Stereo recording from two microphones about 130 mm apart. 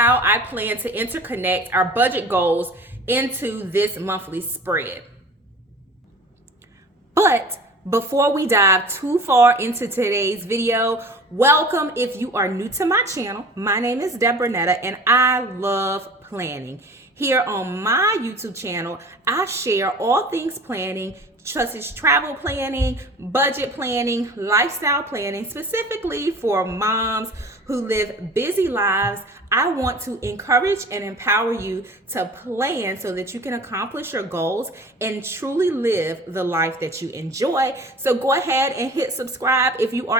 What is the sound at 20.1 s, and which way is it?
A woman's voice, 20° right (ahead or behind).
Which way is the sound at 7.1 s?
20° right (ahead or behind).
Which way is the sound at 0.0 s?
15° right (ahead or behind).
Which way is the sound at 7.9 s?
20° right (ahead or behind).